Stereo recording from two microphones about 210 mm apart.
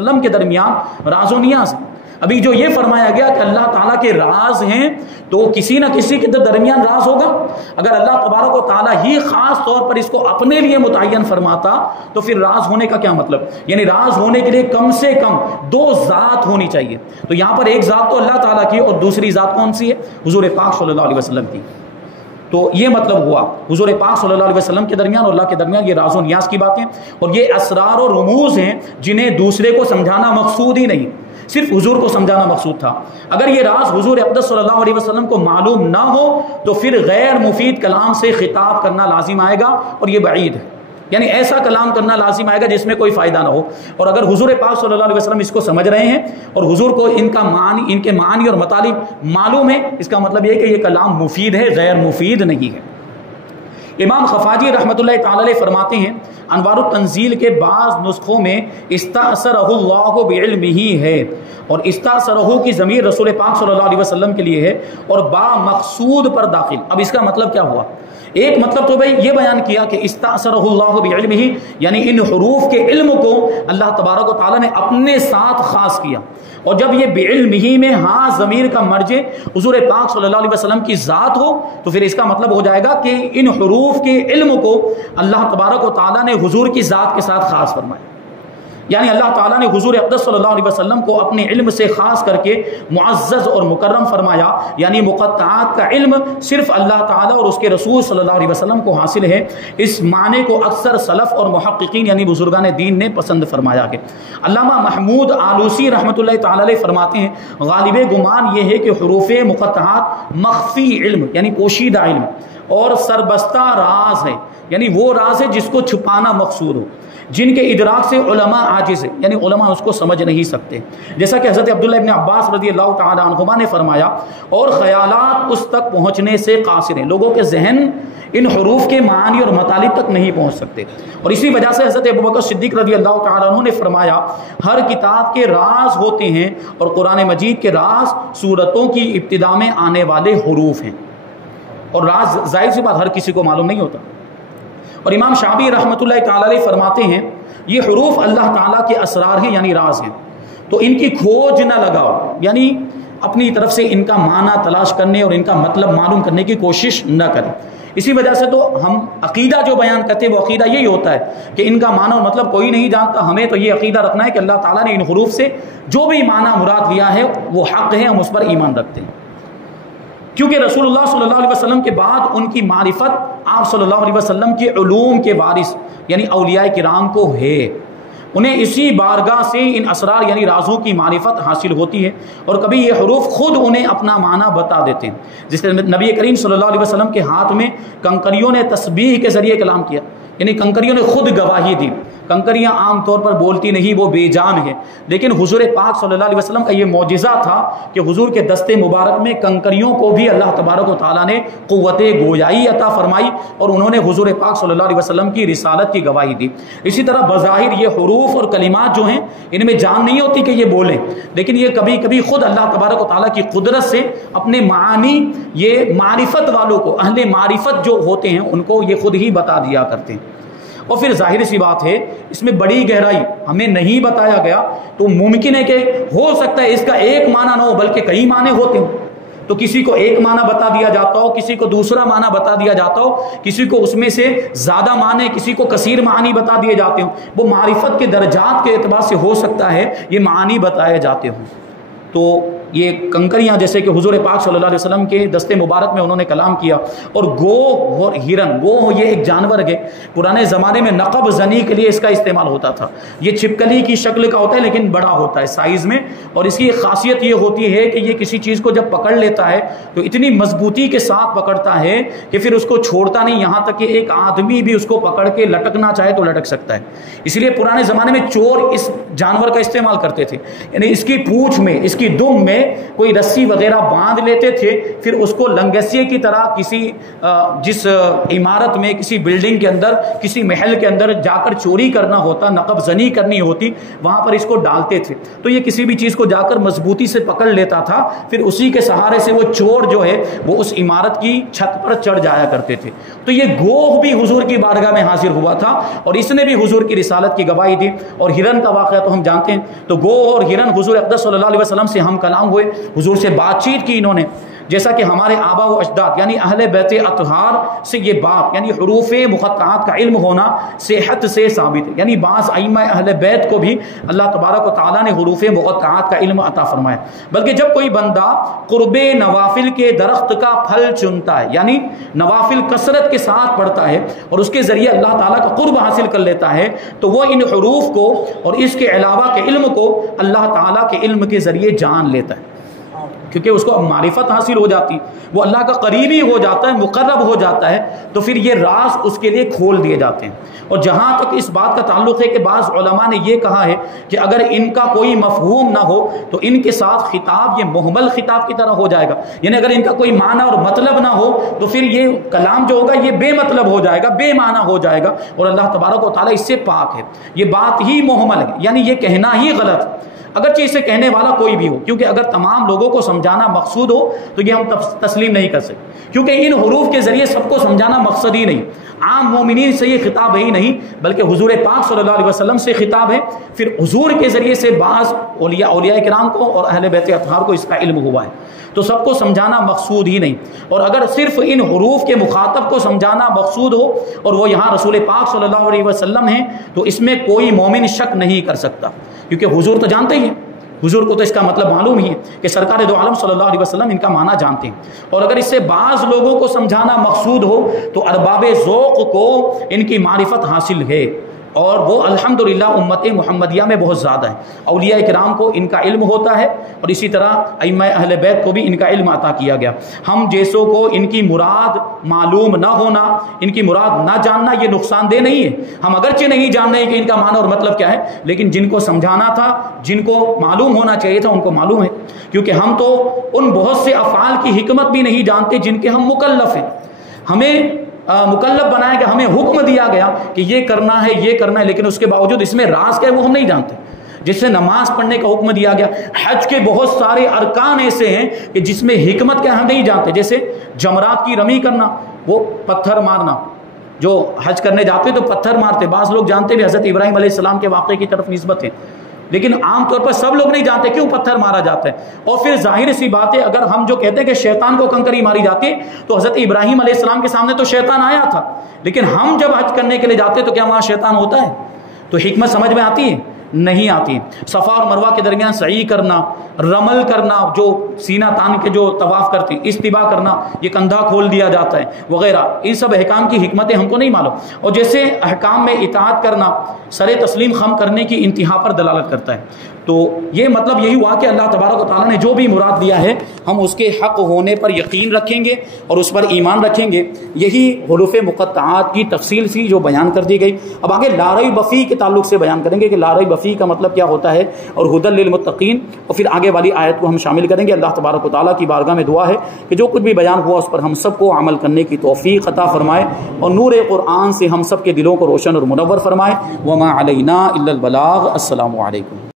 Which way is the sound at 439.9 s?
50° left (ahead or behind).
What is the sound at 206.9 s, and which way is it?
A man's voice, 50° left (ahead or behind).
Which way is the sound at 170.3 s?
45° left (ahead or behind).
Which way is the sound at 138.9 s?
45° left (ahead or behind).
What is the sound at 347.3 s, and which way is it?
A man's voice, 50° left (ahead or behind).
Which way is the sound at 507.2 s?
15° right (ahead or behind).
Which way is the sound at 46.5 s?
45° left (ahead or behind).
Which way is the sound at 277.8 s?
55° left (ahead or behind).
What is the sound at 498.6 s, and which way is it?
Speech, 10° left (ahead or behind).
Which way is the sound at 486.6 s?
10° left (ahead or behind).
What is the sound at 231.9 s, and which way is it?
A man's voice, 50° left (ahead or behind).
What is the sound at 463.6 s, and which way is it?
A man's voice, 50° left (ahead or behind).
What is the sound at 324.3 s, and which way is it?
A man's voice, 55° left (ahead or behind).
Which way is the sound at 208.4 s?
50° left (ahead or behind).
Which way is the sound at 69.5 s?
55° left (ahead or behind).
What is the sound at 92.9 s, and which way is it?
A man's voice, 50° left (ahead or behind).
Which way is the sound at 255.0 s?
45° left (ahead or behind).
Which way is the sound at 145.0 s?
45° left (ahead or behind).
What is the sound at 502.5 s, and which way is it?
Speech, 10° left (ahead or behind).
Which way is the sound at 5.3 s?
50° left (ahead or behind).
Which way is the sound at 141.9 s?
45° left (ahead or behind).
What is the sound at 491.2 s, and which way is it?
Speech, 10° left (ahead or behind).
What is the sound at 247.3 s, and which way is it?
A man's voice, 45° left (ahead or behind).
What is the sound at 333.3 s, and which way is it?
A man's voice, 50° left (ahead or behind).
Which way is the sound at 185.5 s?
50° left (ahead or behind).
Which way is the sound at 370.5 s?
50° left (ahead or behind).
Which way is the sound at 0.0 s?
50° left (ahead or behind).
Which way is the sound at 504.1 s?
10° right (ahead or behind).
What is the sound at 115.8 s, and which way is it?
A man's voice, 50° left (ahead or behind).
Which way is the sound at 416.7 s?
50° left (ahead or behind).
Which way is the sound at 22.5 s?
45° left (ahead or behind).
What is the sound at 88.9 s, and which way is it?
A man's voice, 45° left (ahead or behind).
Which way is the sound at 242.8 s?
45° left (ahead or behind).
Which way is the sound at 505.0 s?
5° left (ahead or behind).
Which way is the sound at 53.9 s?
45° left (ahead or behind).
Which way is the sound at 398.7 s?
45° left (ahead or behind).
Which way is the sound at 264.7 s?
50° left (ahead or behind).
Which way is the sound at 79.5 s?
60° left (ahead or behind).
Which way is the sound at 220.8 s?
50° left (ahead or behind).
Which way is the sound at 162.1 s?
50° left (ahead or behind).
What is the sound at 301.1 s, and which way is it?
A man's voice, 50° left (ahead or behind).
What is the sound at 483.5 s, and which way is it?
A man's voice, 20° right (ahead or behind).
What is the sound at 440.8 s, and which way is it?
A man's voice, 50° left (ahead or behind).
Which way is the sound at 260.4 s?
45° left (ahead or behind).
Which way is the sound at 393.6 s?
50° left (ahead or behind).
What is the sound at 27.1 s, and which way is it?
A man's voice, 45° left (ahead or behind).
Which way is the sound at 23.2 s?
45° left (ahead or behind).